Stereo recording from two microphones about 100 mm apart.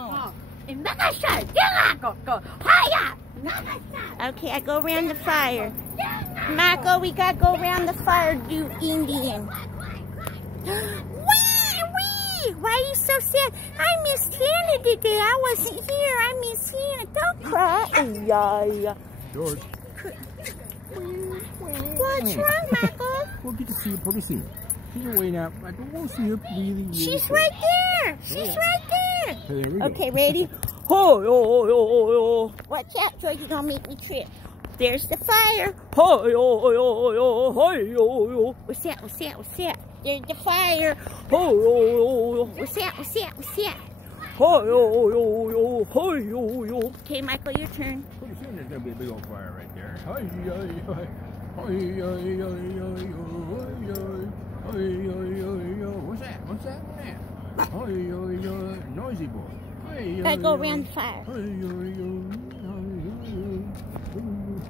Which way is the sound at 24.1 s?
30° right (ahead or behind).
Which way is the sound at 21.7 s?
25° right (ahead or behind).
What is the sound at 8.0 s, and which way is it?
Speech, 20° left (ahead or behind).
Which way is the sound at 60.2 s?
55° right (ahead or behind).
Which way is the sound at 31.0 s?
20° right (ahead or behind).